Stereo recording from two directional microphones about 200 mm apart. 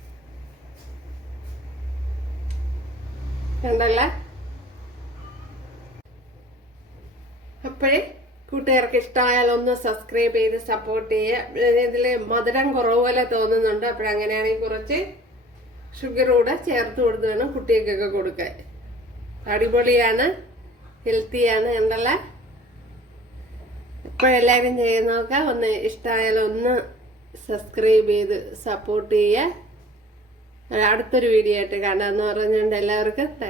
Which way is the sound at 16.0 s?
45° right (ahead or behind).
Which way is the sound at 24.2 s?
35° right (ahead or behind).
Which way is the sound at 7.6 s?
45° right (ahead or behind).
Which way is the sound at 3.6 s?
35° right (ahead or behind).